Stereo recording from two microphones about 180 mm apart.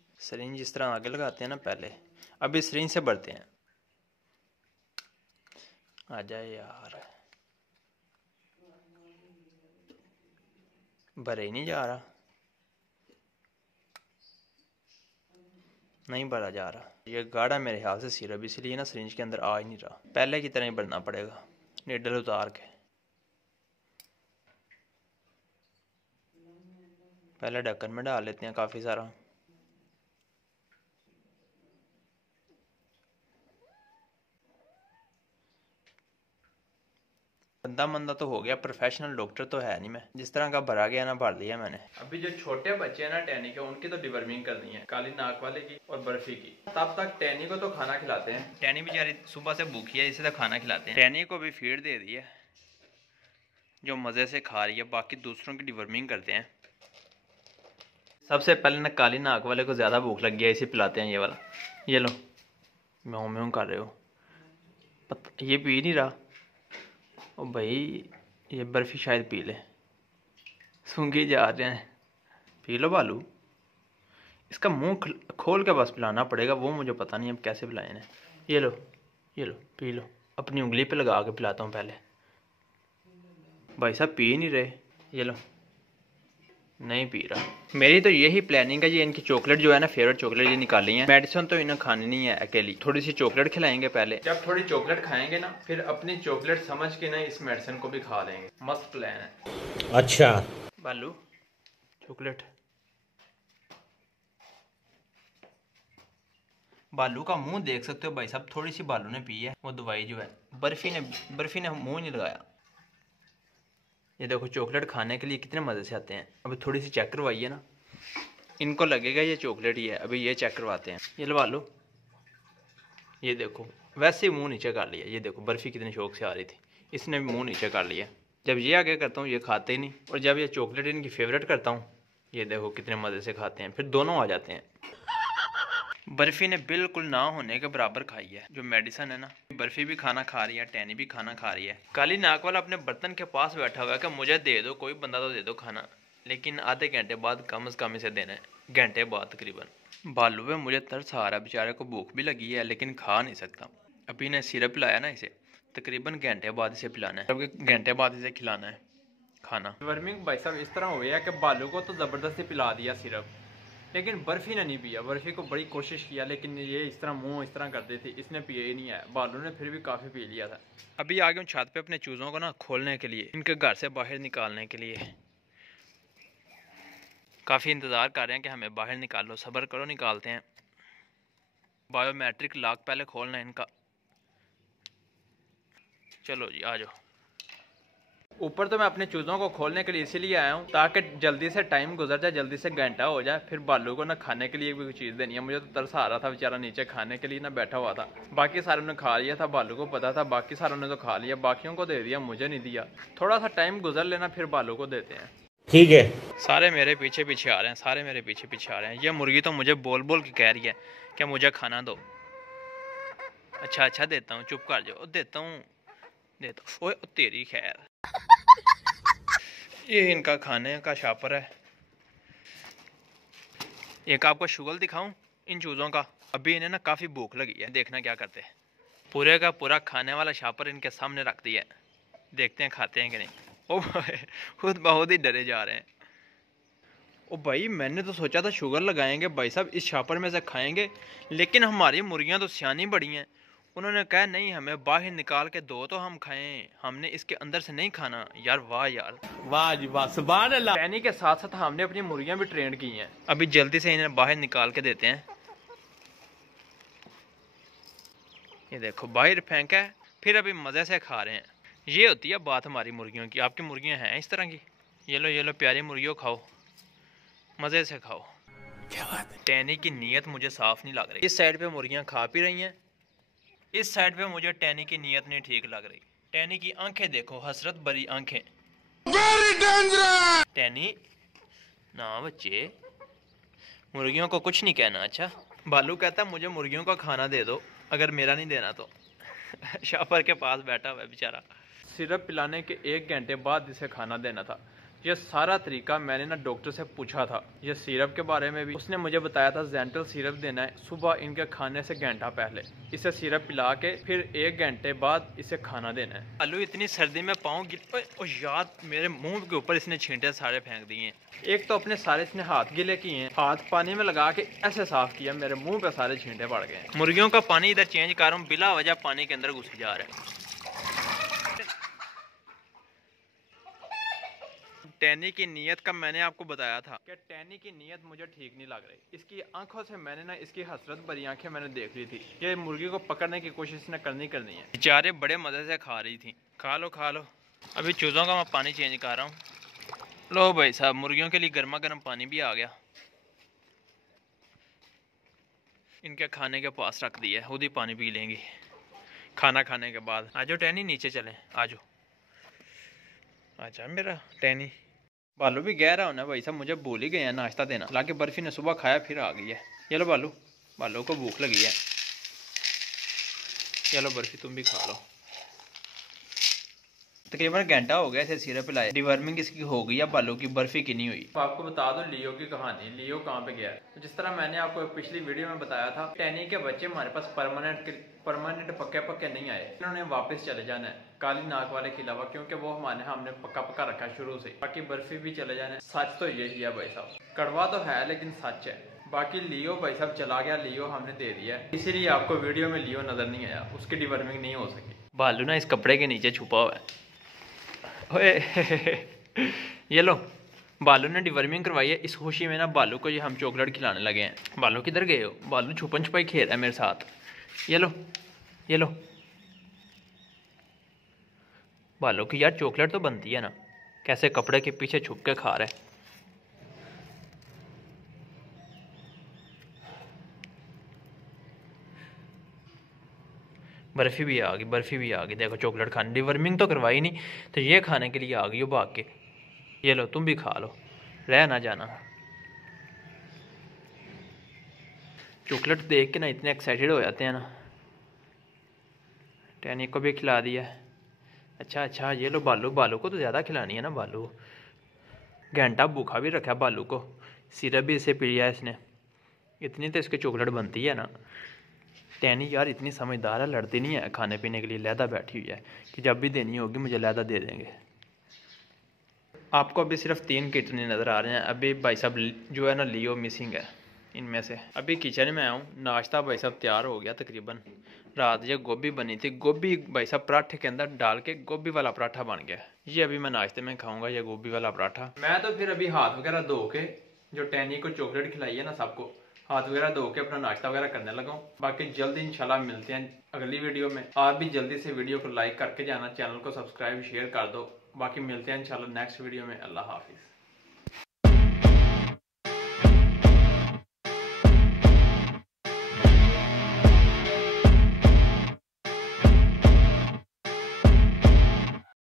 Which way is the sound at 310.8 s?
10° right (ahead or behind).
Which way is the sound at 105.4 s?
60° right (ahead or behind).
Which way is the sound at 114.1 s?
10° right (ahead or behind).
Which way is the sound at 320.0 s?
20° right (ahead or behind).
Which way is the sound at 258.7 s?
15° right (ahead or behind).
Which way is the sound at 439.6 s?
5° left (ahead or behind).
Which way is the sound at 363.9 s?
5° right (ahead or behind).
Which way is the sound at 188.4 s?
5° right (ahead or behind).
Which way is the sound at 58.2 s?
5° right (ahead or behind).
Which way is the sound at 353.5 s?
10° right (ahead or behind).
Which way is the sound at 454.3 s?
10° left (ahead or behind).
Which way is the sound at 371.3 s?
10° right (ahead or behind).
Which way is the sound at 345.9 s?
5° right (ahead or behind).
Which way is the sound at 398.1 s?
Centre (ahead or behind).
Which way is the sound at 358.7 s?
Centre (ahead or behind).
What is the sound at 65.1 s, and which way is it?
A man's voice, 10° right (ahead or behind).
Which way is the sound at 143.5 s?
Centre (ahead or behind).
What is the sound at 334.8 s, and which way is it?
Speech, 5° right (ahead or behind).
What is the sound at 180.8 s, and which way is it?
Rowboat, 10° right (ahead or behind).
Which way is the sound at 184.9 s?
30° left (ahead or behind).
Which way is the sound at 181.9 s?
5° right (ahead or behind).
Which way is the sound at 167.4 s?
15° right (ahead or behind).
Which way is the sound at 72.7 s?
5° right (ahead or behind).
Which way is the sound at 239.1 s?
5° left (ahead or behind).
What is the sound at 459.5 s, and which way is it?
A man's voice, 10° left (ahead or behind).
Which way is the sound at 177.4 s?
5° right (ahead or behind).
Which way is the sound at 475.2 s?
10° right (ahead or behind).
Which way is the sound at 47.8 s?
10° right (ahead or behind).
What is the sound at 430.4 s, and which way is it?
Speech, centre (ahead or behind).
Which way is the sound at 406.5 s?
5° left (ahead or behind).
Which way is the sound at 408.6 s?
10° left (ahead or behind).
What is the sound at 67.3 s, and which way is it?
A man's voice, 10° right (ahead or behind).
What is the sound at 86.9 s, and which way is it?
Speech, 5° right (ahead or behind).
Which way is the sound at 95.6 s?
5° right (ahead or behind).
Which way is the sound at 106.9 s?
Centre (ahead or behind).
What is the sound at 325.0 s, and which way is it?
Speech, 10° right (ahead or behind).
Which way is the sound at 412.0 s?
5° left (ahead or behind).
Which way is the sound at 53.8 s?
10° right (ahead or behind).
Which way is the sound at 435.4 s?
10° left (ahead or behind).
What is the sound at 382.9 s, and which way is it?
A man's voice, 10° right (ahead or behind).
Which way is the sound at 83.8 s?
10° right (ahead or behind).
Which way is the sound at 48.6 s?
5° right (ahead or behind).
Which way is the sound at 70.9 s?
10° right (ahead or behind).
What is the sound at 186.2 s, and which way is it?
Speech, 10° right (ahead or behind).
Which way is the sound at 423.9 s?
Centre (ahead or behind).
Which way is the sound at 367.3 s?
5° left (ahead or behind).